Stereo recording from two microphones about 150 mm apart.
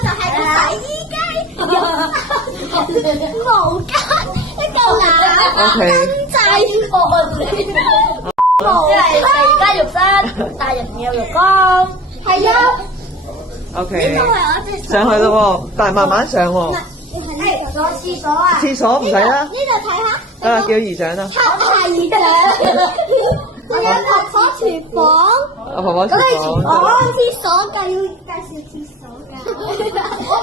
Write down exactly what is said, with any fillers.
就係個洗衣機、毛巾、一嚿牙、針劑、毛巾、加浴室、大人有浴缸，係啊。O K。上去咯喎，但係慢慢上喎。係咗廁所啊！廁所唔使啦。呢度睇下。得啦，叫姨丈啦。係姨丈。仲有婆婆廚房。啊婆婆廚房。咁你廚房廁所就要介紹廁所㗎。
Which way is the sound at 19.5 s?
35° right (ahead or behind).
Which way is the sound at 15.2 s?
Centre (ahead or behind).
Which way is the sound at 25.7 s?
Centre (ahead or behind).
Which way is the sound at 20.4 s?
5° left (ahead or behind).